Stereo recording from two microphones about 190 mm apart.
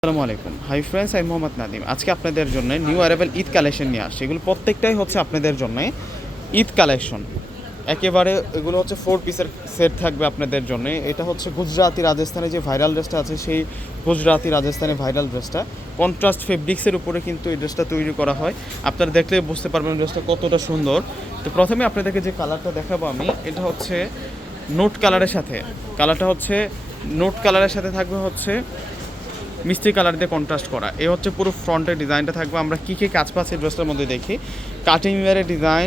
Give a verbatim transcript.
আসসালামু আলাইকুম hi friends, আমি মোহাম্মদ নাদিম। আজকে আপনাদের জন্য নিউ অ্যারাইভাল ঈদ কালেকশন নিয়ে আসছি। এগুলো প্রত্যেকটাই হচ্ছে আপনাদের জন্য ঈদ কালেকশন, একেবারে এগুলো হচ্ছে ফোর পিসের সেট থাকবে আপনাদের জন্য। এটা হচ্ছে গুজরাতি রাজস্থানে যে ভাইরাল ড্রেসটা আছে, সেই গুজরাতি রাজস্থানে ভাইরাল ড্রেসটা কন্ট্রাস্ট ফেব্রিক্সের উপরে কিন্তু এই ড্রেসটা তৈরি করা হয়। আপনারা দেখলে বুঝতে পারবেন ড্রেসটা কতটা সুন্দর। তো প্রথমে আপনাদেরকে যে কালারটা দেখাবো আমি, এটা হচ্ছে নোট কালারের সাথে, কালারটা হচ্ছে নোট কালারের সাথে থাকবে হচ্ছে মিষ্টি কালার দিয়ে কন্ট্রাস্ট করা। এই হচ্ছে পুরো ফ্রন্টের ডিজাইনটা থাকবে। আমরা কী কী কাজ পাচ্ছি ড্রেসটার মধ্যে দেখি। Cutting ওয়ারের design,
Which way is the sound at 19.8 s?
15° right (ahead or behind).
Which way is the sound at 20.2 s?
30° right (ahead or behind).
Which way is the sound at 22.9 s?
5° left (ahead or behind).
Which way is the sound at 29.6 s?
5° left (ahead or behind).